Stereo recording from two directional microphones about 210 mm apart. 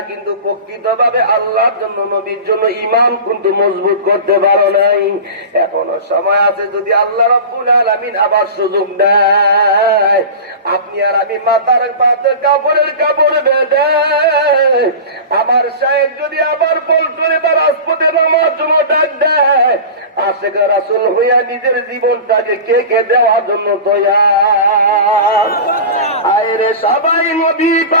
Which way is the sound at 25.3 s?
45° left (ahead or behind).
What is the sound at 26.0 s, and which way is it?
A man's voice, 30° left (ahead or behind).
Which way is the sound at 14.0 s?
50° right (ahead or behind).